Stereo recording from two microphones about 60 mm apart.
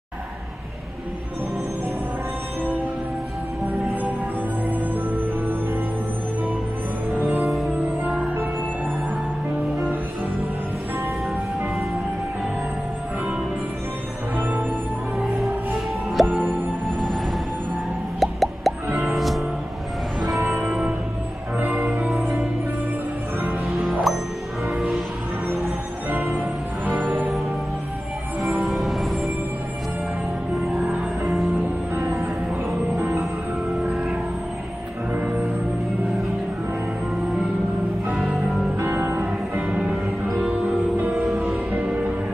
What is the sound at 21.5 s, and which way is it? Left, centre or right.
Music, right.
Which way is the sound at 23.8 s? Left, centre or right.
Centre.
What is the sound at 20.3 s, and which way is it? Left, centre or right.
Music, right.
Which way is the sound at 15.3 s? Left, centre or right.
Centre.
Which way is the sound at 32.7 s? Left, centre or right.
Right.